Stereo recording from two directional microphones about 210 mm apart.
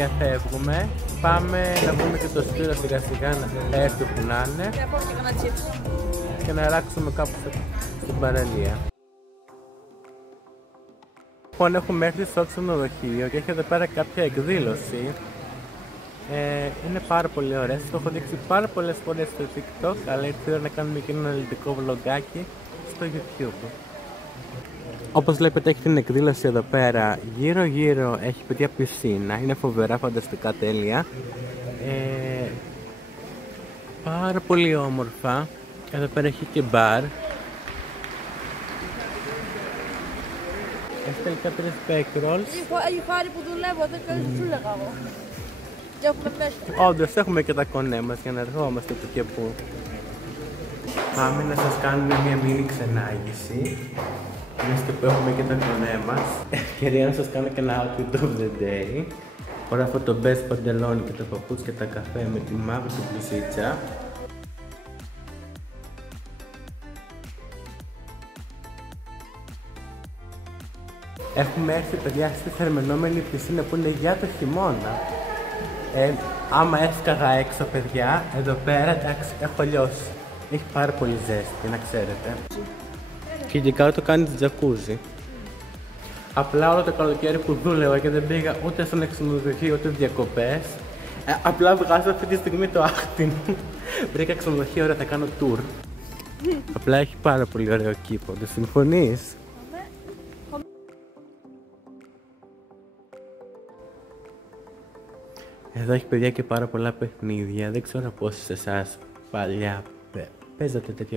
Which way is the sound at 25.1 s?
20° left (ahead or behind).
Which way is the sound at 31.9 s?
10° left (ahead or behind).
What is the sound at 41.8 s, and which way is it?
Speech, 35° left (ahead or behind).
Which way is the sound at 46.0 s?
15° right (ahead or behind).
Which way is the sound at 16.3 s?
10° left (ahead or behind).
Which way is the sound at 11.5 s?
10° left (ahead or behind).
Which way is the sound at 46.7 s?
10° left (ahead or behind).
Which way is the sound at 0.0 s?
10° left (ahead or behind).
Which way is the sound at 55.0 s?
5° left (ahead or behind).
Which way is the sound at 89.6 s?
5° left (ahead or behind).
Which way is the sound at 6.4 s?
10° left (ahead or behind).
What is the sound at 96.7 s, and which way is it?
Speech, 5° right (ahead or behind).